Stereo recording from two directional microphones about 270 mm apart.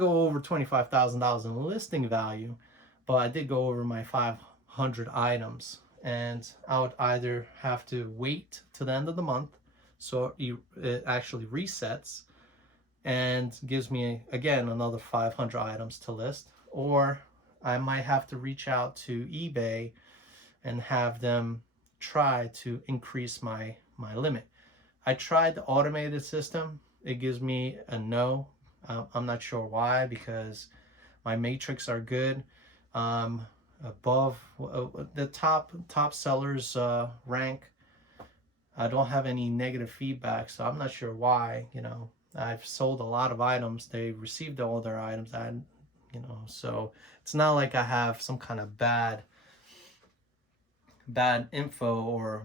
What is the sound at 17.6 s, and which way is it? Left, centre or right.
Speech, centre.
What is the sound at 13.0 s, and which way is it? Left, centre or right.
Speech, centre.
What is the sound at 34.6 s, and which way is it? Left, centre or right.
Speech, right.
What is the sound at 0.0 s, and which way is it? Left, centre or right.
Speech, centre.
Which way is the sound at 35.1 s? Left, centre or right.
Centre.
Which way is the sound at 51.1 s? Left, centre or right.
Centre.